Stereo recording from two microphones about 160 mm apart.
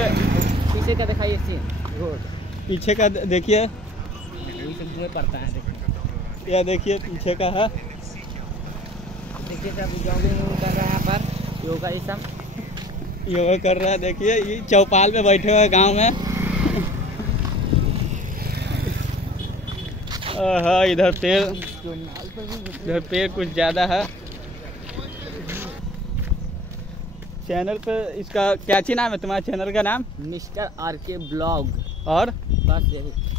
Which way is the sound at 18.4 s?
85° right.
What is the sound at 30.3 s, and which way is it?
Speech, 20° right (ahead or behind).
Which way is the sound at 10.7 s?
60° right (ahead or behind).